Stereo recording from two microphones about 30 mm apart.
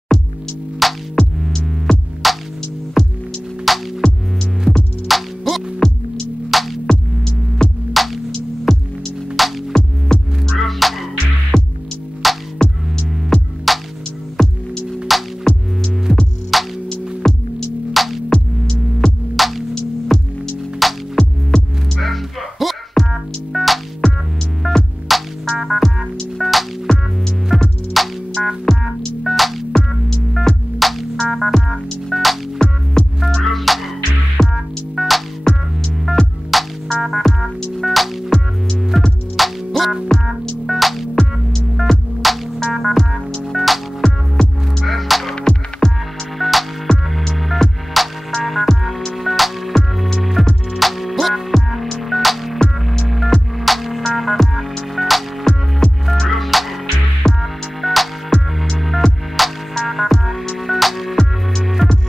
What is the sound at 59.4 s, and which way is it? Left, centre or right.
Music, centre.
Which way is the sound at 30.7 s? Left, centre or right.
Centre.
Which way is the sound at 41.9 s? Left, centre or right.
Centre.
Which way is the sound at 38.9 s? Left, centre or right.
Centre.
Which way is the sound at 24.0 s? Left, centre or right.
Left.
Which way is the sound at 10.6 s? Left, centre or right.
Centre.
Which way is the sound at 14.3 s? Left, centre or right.
Centre.